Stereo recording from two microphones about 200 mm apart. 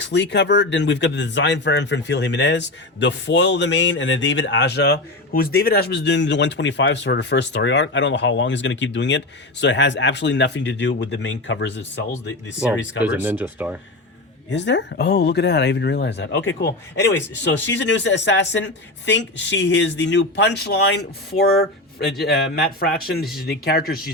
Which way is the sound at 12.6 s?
10° right (ahead or behind).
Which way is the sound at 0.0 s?
60° left (ahead or behind).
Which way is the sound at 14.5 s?
60° left (ahead or behind).